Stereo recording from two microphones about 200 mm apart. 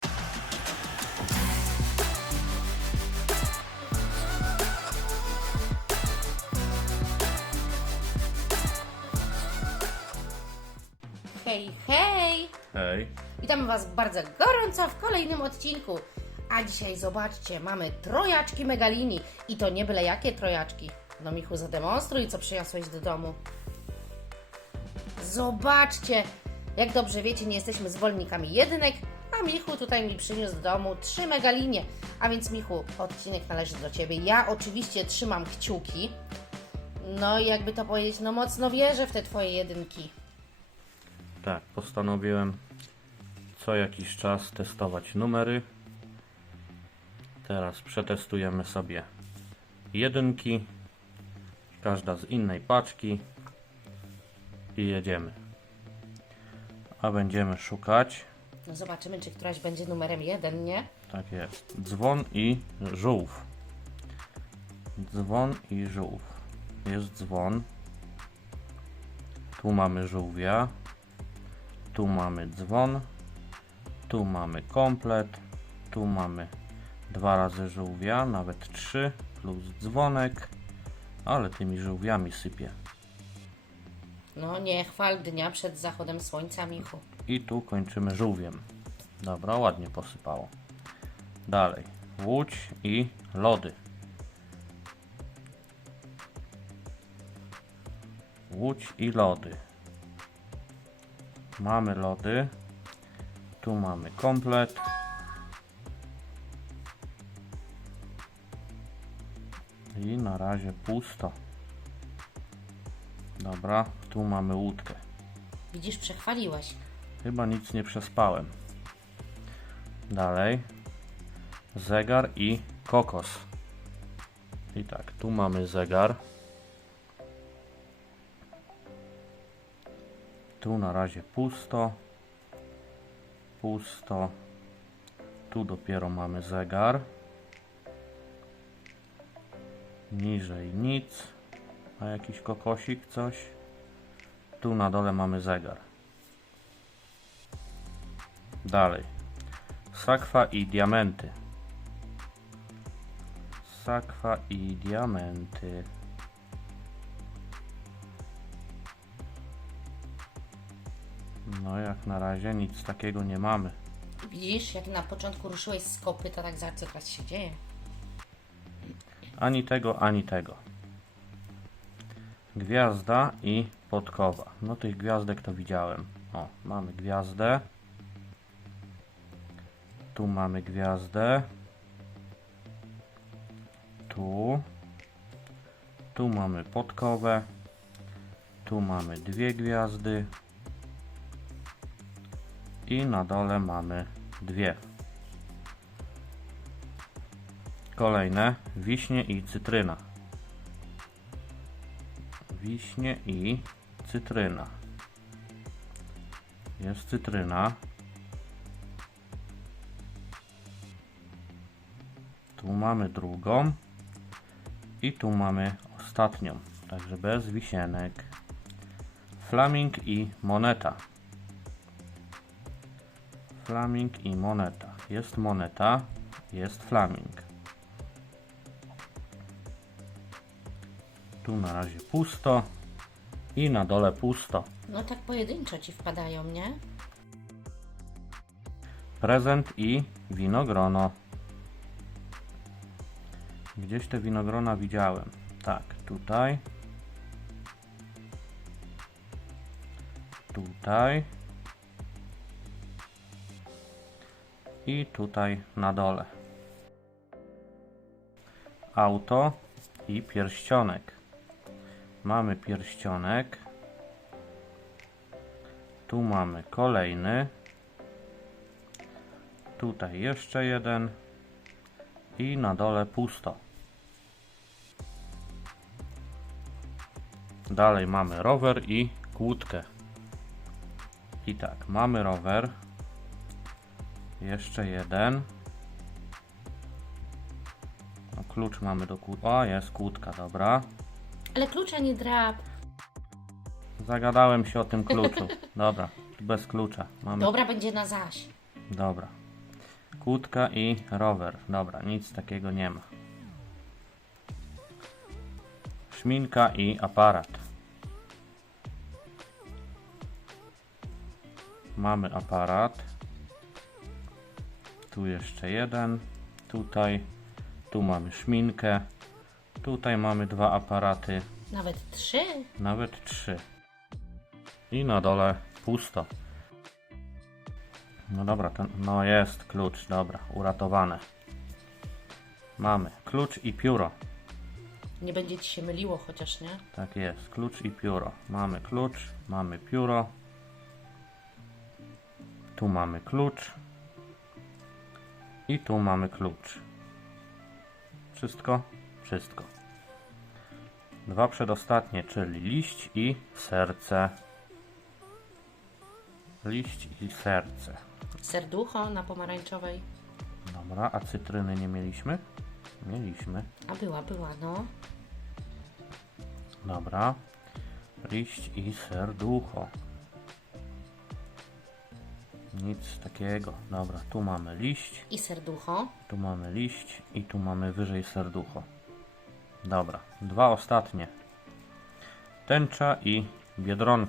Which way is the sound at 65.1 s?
Centre (ahead or behind).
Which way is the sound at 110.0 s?
10° left (ahead or behind).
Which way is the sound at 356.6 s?
5° left (ahead or behind).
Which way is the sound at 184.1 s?
10° left (ahead or behind).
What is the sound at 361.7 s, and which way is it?
Music, 5° left (ahead or behind).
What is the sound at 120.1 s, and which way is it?
Speech, centre (ahead or behind).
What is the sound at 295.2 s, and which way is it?
Speech, 25° left (ahead or behind).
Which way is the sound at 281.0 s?
5° left (ahead or behind).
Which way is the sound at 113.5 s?
5° left (ahead or behind).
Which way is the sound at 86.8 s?
5° left (ahead or behind).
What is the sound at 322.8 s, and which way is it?
Speech, 5° left (ahead or behind).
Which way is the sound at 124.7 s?
5° left (ahead or behind).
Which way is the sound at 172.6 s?
5° left (ahead or behind).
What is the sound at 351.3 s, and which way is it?
Speech, 10° left (ahead or behind).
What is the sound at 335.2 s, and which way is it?
Speech, 25° left (ahead or behind).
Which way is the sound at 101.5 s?
10° left (ahead or behind).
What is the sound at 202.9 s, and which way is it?
Speech, 10° left (ahead or behind).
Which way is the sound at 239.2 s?
5° left (ahead or behind).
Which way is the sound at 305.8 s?
5° left (ahead or behind).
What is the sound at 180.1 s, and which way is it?
Speech, 10° left (ahead or behind).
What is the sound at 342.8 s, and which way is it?
Speech, 10° left (ahead or behind).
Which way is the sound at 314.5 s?
Centre (ahead or behind).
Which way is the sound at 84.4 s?
25° left (ahead or behind).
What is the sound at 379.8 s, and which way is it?
Speech, 5° left (ahead or behind).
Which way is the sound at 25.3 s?
15° left (ahead or behind).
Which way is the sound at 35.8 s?
15° right (ahead or behind).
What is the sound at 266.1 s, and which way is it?
Speech, 10° left (ahead or behind).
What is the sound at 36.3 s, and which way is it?
Music, centre (ahead or behind).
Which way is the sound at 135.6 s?
5° left (ahead or behind).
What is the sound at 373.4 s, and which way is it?
Speech, centre (ahead or behind).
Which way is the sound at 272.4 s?
10° left (ahead or behind).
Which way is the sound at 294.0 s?
5° left (ahead or behind).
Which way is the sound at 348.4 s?
5° left (ahead or behind).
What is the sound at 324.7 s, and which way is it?
Speech, 5° left (ahead or behind).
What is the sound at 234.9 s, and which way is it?
Speech, 25° left (ahead or behind).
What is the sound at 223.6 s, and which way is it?
Speech, 5° left (ahead or behind).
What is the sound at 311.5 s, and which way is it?
Music, 5° left (ahead or behind).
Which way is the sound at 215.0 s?
10° left (ahead or behind).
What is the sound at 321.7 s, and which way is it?
Speech, 25° left (ahead or behind).